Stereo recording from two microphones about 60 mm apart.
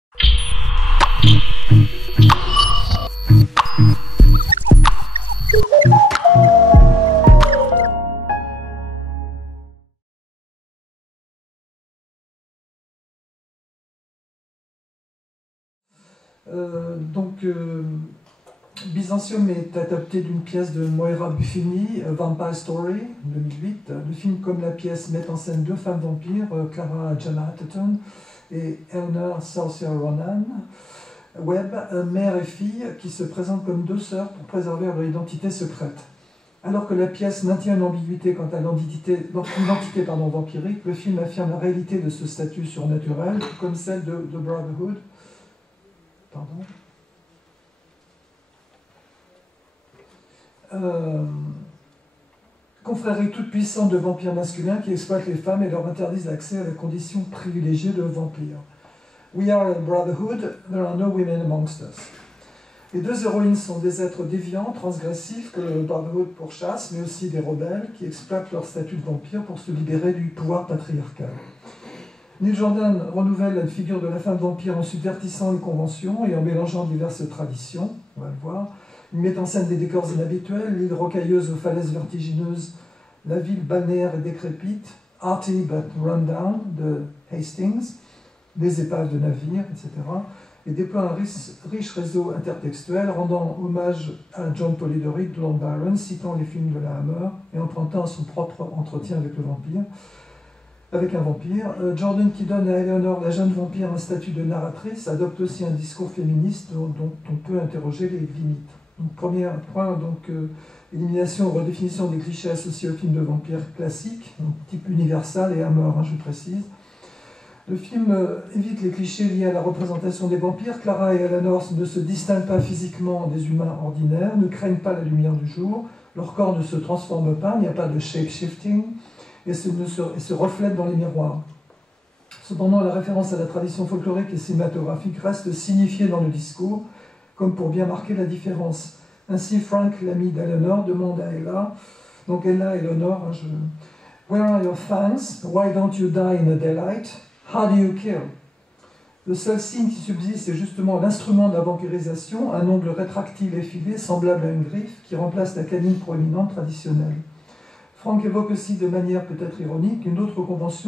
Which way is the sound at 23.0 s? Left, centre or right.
Centre.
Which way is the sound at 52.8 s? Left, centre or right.
Centre.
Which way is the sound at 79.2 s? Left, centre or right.
Centre.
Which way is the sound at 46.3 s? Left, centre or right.
Centre.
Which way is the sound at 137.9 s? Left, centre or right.
Centre.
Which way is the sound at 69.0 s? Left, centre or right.
Centre.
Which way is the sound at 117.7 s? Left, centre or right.
Centre.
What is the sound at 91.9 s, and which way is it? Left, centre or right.
A man's voice, centre.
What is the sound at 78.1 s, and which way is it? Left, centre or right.
Speech, centre.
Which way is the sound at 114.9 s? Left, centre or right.
Centre.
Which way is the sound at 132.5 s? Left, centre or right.
Centre.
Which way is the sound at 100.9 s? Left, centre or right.
Centre.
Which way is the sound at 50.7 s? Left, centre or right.
Centre.